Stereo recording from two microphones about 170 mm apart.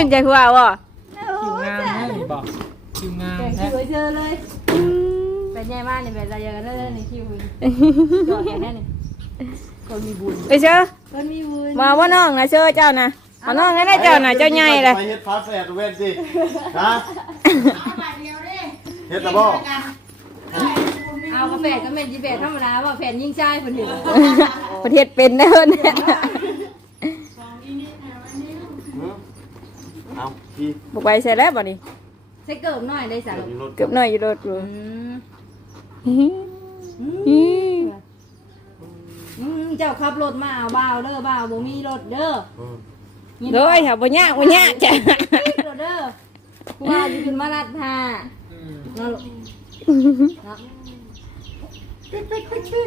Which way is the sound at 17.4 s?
15° left (ahead or behind).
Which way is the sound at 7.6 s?
5° left (ahead or behind).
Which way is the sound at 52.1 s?
35° right (ahead or behind).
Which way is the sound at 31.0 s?
20° left (ahead or behind).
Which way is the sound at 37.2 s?
35° left (ahead or behind).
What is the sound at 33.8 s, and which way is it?
A woman's voice, 20° left (ahead or behind).